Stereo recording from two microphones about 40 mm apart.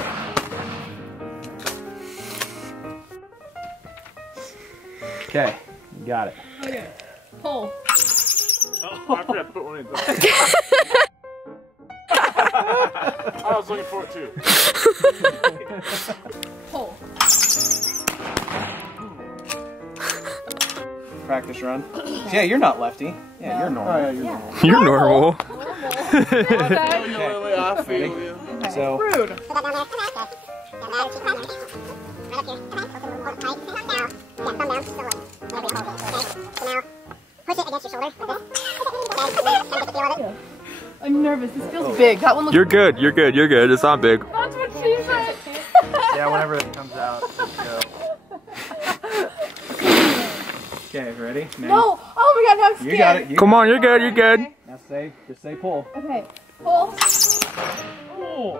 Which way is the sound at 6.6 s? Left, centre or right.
Centre.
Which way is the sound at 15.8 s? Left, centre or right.
Centre.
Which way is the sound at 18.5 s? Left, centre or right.
Right.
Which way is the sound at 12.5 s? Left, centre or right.
Right.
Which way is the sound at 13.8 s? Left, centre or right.
Right.